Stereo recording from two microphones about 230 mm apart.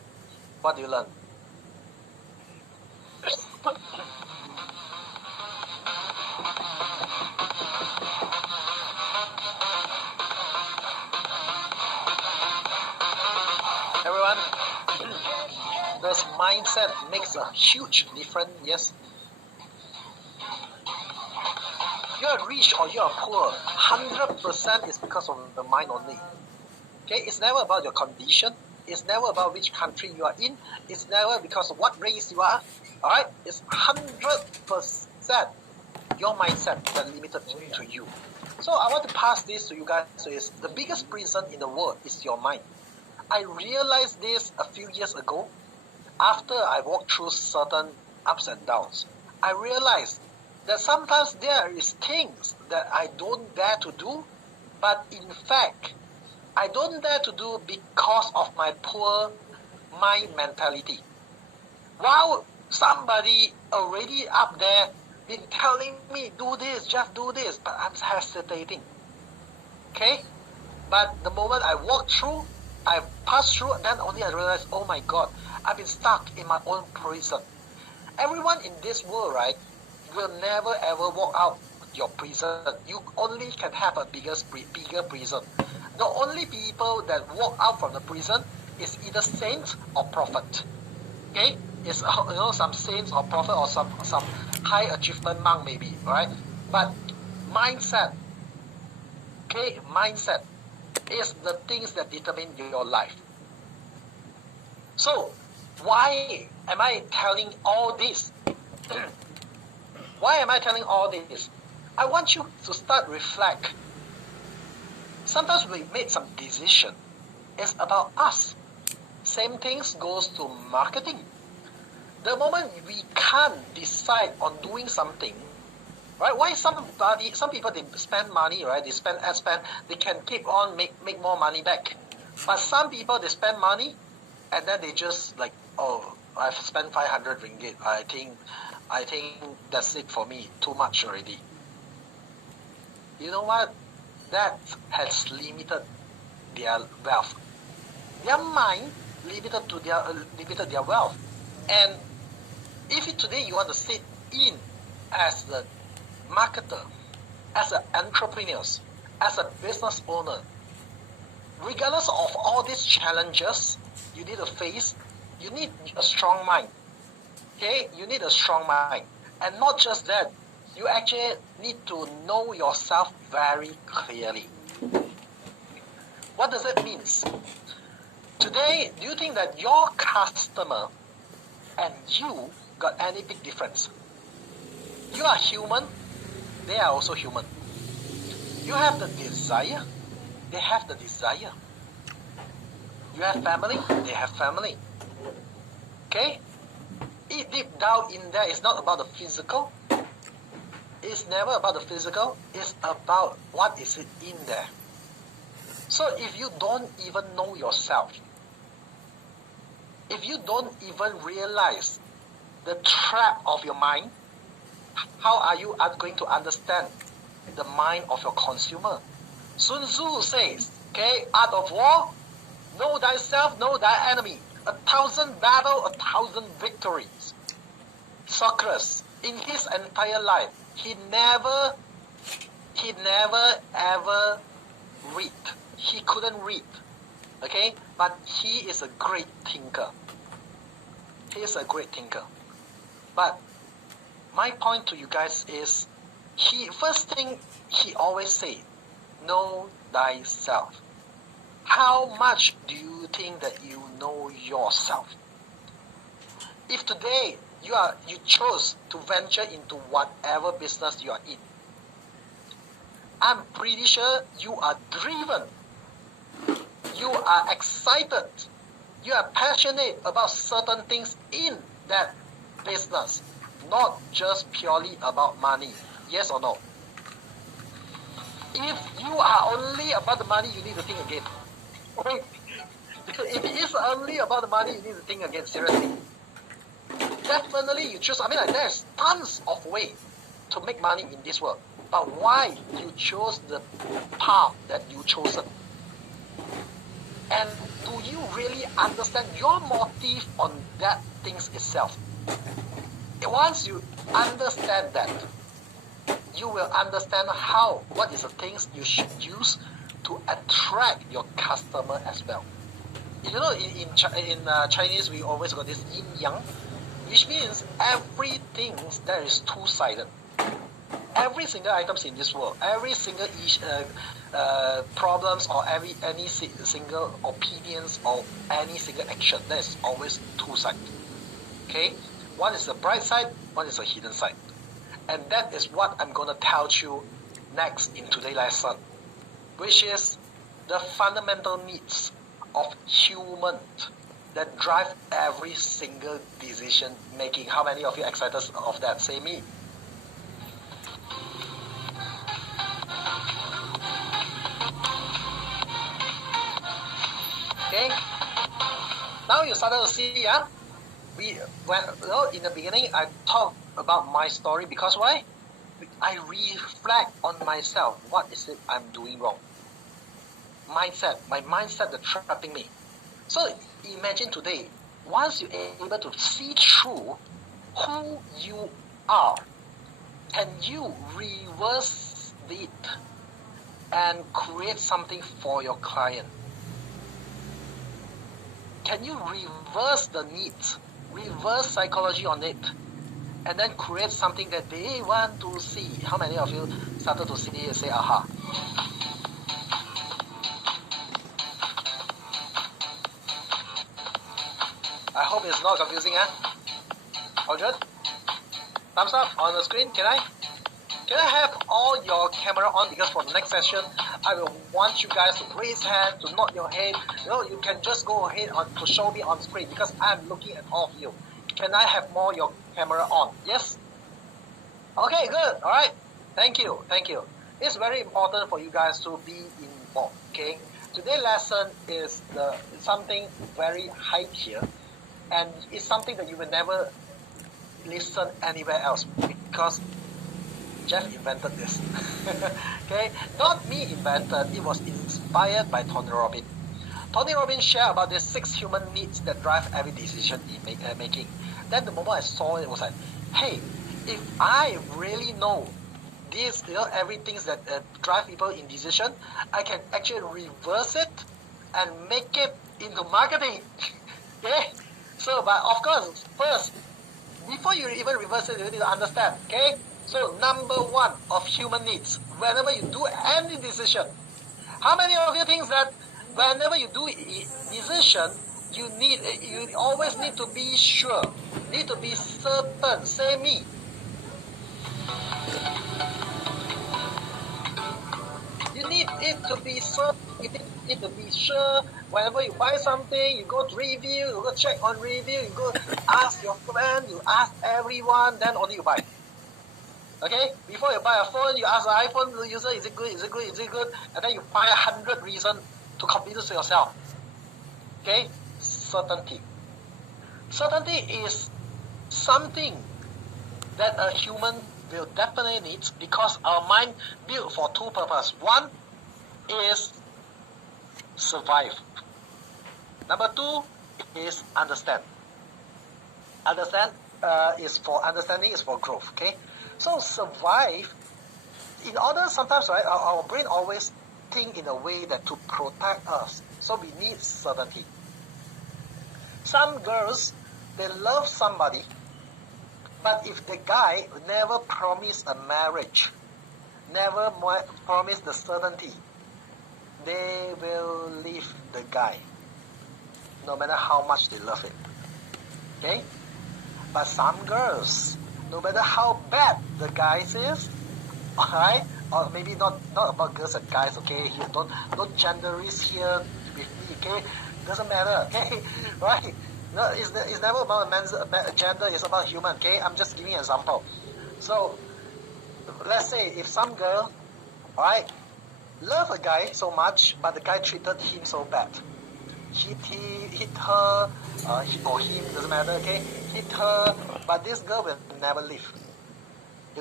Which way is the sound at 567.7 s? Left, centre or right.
Centre.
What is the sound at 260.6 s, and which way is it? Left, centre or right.
A woman's voice, right.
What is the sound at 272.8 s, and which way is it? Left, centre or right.
A woman's voice, right.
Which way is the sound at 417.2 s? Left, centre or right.
Right.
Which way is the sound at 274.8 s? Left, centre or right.
Right.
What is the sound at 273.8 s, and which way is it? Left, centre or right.
Speech, centre.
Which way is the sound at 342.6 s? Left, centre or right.
Centre.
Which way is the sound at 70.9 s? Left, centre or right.
Centre.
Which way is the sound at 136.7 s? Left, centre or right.
Centre.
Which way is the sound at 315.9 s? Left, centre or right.
Centre.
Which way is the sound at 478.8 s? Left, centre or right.
Centre.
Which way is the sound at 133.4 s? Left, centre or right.
Centre.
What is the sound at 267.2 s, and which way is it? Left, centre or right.
Speech, centre.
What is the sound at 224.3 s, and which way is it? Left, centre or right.
Speech, right.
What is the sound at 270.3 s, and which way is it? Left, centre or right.
A woman's voice, right.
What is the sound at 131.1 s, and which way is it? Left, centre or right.
A man's voice, centre.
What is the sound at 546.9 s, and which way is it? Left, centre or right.
A man's voice, centre.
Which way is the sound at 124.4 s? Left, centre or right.
Centre.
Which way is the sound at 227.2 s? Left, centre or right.
Right.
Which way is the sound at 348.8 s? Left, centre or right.
Right.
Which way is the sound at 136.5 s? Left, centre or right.
Right.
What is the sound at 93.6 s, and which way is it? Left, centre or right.
Speech, right.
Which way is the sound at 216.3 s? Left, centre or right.
Right.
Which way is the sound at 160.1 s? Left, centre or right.
Centre.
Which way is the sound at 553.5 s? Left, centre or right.
Centre.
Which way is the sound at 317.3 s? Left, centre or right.
Right.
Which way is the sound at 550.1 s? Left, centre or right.
Centre.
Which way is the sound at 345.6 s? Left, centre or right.
Right.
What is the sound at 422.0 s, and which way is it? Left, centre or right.
Speech, centre.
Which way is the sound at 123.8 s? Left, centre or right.
Right.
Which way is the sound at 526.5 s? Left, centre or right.
Centre.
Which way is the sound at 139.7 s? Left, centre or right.
Right.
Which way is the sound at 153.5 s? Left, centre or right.
Right.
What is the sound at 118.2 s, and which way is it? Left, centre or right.
A man's voice, right.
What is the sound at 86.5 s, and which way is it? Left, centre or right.
Speech, right.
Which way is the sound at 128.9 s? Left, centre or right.
Right.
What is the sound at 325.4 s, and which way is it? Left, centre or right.
A man's voice, right.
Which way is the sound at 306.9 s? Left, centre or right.
Right.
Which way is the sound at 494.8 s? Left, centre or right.
Centre.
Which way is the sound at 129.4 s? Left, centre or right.
Centre.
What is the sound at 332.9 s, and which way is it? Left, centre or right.
A man's voice, right.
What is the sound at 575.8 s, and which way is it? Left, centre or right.
A man's voice, centre.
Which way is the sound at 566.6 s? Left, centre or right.
Centre.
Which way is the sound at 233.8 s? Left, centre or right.
Centre.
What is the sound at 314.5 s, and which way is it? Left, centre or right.
A man's voice, right.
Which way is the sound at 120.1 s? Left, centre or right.
Right.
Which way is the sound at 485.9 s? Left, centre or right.
Centre.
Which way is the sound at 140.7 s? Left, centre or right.
Centre.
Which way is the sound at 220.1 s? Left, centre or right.
Right.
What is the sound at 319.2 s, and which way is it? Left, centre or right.
A man's voice, right.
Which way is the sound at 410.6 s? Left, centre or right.
Centre.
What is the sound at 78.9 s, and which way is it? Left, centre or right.
Speech, right.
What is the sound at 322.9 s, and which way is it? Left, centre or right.
A man's voice, right.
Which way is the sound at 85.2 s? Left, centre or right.
Right.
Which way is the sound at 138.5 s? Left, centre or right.
Centre.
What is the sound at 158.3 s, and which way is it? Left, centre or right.
Speech, right.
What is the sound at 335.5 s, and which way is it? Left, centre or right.
A man's voice, right.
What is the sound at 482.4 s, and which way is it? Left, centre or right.
Speech, right.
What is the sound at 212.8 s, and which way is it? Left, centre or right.
Speech, centre.